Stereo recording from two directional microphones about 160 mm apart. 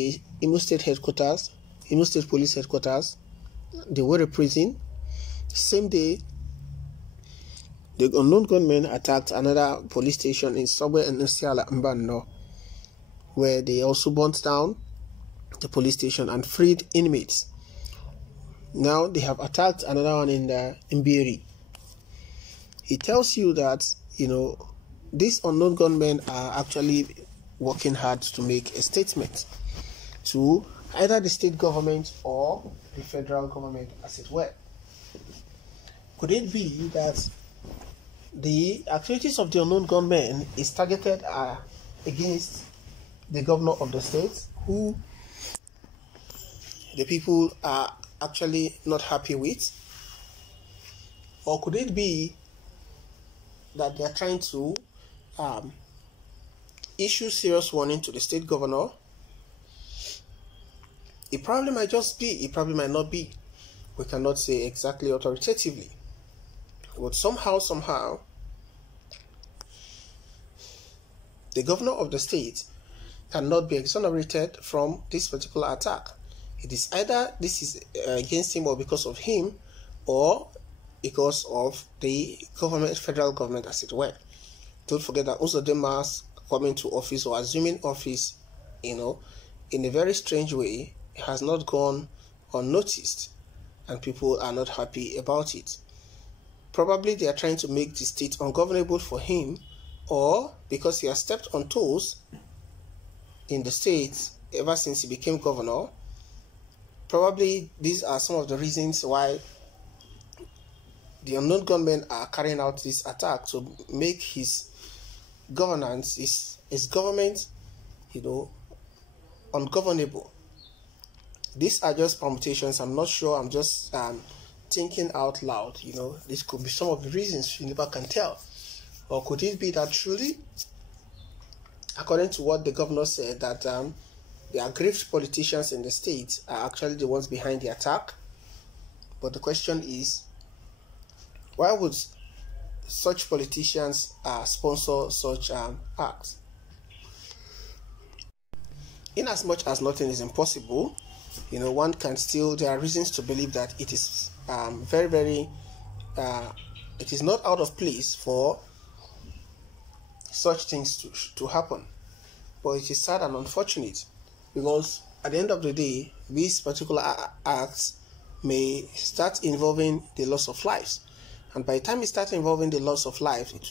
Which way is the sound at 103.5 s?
10° left (ahead or behind).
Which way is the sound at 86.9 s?
Centre (ahead or behind).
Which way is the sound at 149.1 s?
5° left (ahead or behind).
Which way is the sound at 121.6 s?
10° left (ahead or behind).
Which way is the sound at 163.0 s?
10° left (ahead or behind).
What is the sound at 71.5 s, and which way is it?
Speech, centre (ahead or behind).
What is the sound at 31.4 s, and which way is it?
Speech, 35° left (ahead or behind).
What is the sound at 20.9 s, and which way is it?
Speech, 15° left (ahead or behind).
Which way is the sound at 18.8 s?
20° left (ahead or behind).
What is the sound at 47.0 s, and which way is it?
Speech, 10° left (ahead or behind).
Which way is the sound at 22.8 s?
15° left (ahead or behind).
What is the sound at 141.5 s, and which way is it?
Speech, 10° left (ahead or behind).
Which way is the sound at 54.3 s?
40° left (ahead or behind).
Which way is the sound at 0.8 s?
25° left (ahead or behind).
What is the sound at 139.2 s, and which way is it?
Speech, 5° left (ahead or behind).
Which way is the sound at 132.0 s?
10° left (ahead or behind).